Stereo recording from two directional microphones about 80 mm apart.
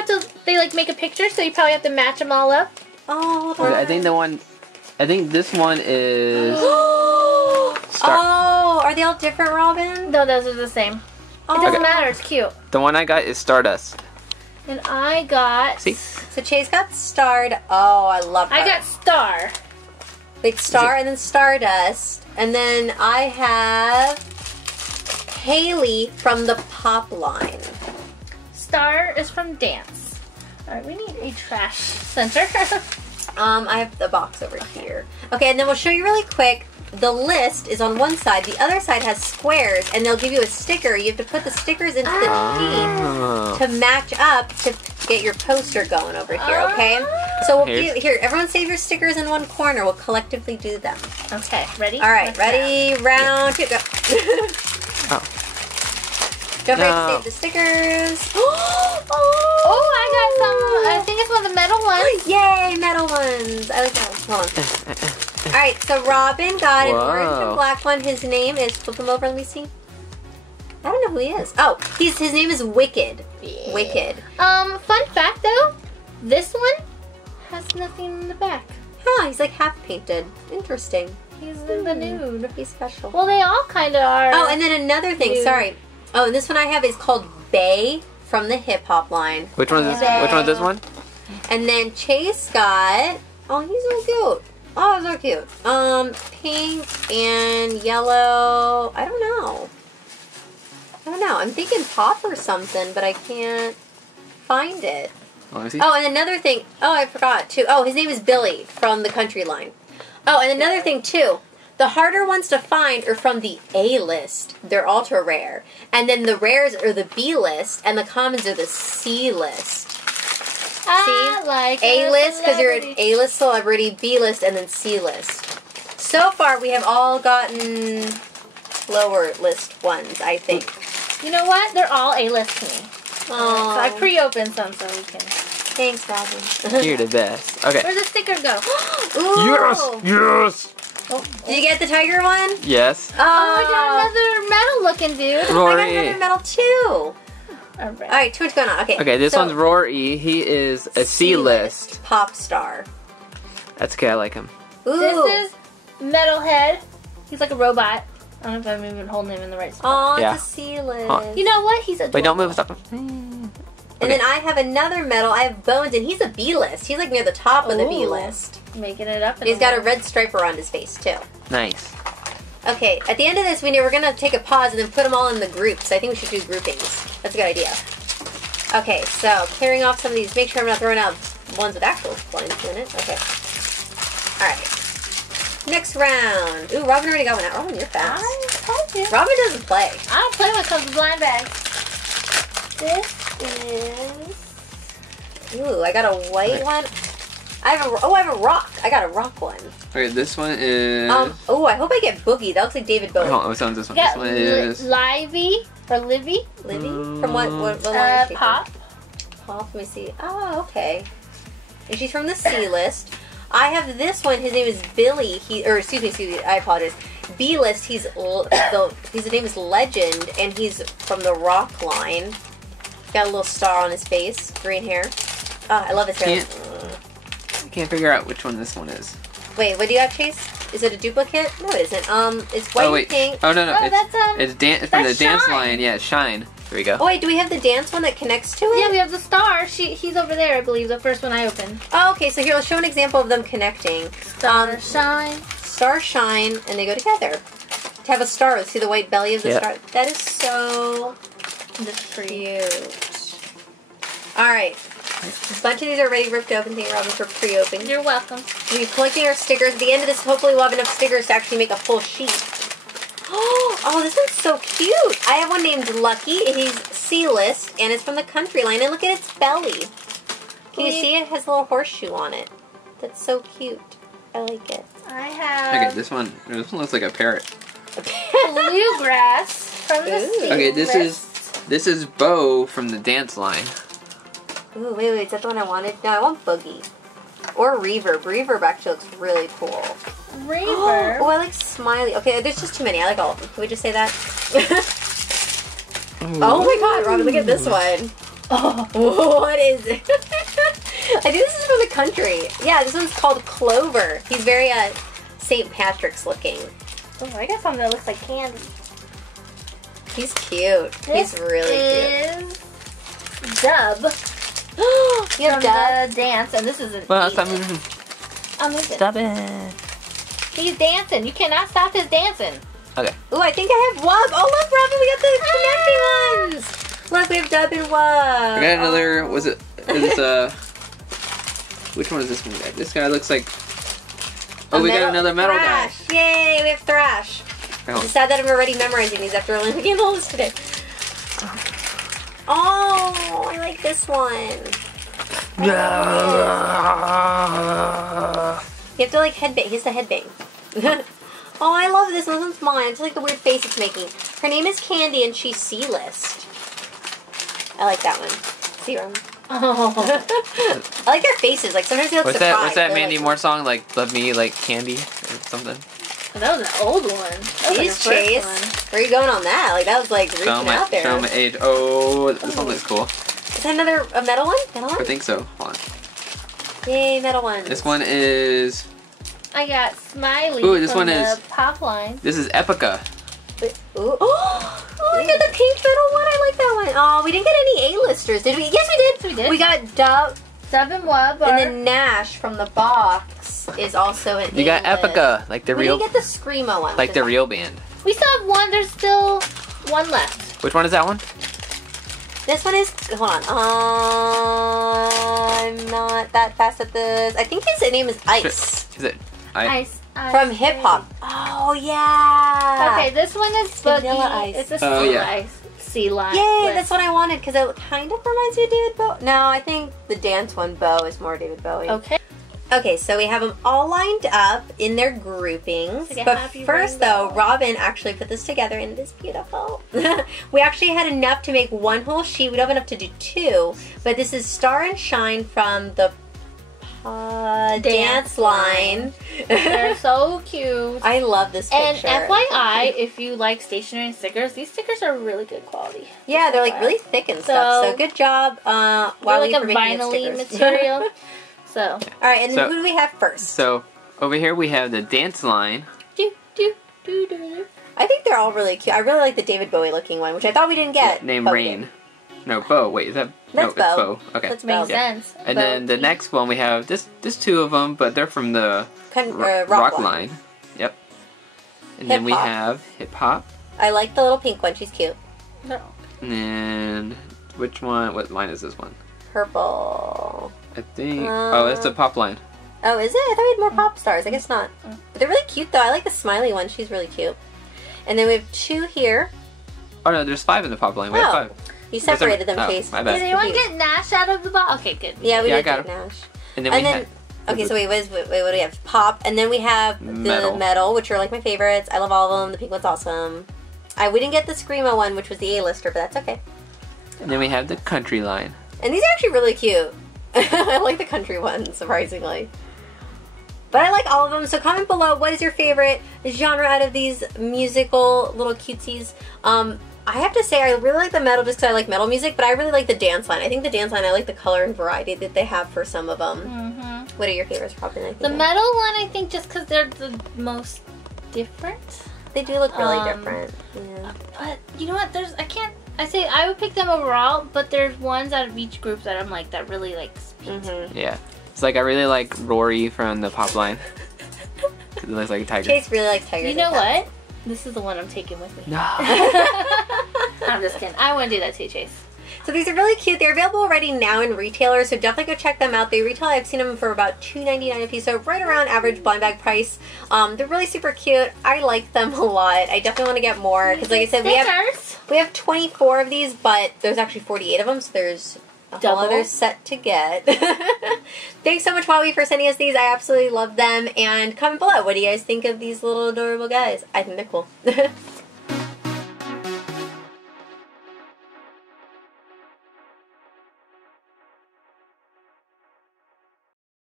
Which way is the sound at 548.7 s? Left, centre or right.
Centre.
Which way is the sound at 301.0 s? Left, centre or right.
Right.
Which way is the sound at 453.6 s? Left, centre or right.
Centre.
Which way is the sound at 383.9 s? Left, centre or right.
Centre.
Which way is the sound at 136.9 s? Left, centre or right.
Left.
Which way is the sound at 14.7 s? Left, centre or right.
Left.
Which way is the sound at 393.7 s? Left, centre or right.
Centre.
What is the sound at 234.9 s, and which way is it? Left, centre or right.
A woman's voice, left.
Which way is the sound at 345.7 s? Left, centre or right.
Centre.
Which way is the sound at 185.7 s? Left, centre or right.
Right.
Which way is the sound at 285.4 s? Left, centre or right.
Right.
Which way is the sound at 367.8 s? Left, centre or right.
Centre.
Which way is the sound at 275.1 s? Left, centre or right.
Left.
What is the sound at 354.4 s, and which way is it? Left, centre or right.
Speech, right.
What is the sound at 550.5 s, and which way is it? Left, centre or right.
A woman's voice, left.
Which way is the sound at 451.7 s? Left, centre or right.
Right.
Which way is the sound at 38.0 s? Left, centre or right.
Centre.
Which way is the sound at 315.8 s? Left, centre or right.
Left.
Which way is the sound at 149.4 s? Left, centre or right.
Left.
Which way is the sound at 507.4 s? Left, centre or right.
Centre.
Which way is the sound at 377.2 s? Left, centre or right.
Right.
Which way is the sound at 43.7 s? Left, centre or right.
Centre.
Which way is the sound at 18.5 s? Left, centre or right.
Left.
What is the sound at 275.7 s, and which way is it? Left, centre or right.
Speech, centre.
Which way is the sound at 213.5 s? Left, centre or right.
Right.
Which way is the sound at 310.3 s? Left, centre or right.
Centre.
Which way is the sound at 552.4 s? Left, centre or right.
Centre.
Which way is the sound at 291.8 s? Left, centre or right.
Right.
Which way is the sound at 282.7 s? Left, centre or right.
Centre.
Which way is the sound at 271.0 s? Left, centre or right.
Right.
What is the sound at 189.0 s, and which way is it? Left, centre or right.
Speech, centre.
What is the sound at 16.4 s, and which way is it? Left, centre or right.
A woman's voice, centre.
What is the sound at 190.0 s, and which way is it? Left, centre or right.
A child's voice, left.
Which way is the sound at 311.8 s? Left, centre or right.
Left.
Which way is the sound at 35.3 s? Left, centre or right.
Centre.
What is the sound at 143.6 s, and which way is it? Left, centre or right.
A child's voice, left.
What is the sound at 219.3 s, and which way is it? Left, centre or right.
Speech, centre.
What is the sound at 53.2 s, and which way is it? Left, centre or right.
Speech, centre.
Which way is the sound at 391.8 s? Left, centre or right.
Centre.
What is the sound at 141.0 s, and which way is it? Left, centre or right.
Speech, left.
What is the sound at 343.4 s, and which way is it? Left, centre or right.
A woman's voice, centre.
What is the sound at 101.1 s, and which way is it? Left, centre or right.
A woman's voice, centre.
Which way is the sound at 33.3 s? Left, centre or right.
Right.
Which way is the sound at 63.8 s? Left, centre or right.
Left.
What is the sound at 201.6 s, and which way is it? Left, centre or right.
Speech, right.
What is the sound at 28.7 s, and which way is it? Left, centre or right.
A woman's voice, left.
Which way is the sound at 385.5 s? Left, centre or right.
Right.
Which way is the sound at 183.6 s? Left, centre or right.
Left.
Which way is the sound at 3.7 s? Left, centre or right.
Right.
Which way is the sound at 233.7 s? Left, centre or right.
Left.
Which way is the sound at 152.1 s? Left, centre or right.
Centre.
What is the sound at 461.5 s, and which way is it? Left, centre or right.
Speech, left.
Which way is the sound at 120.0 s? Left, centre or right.
Left.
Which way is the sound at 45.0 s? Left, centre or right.
Centre.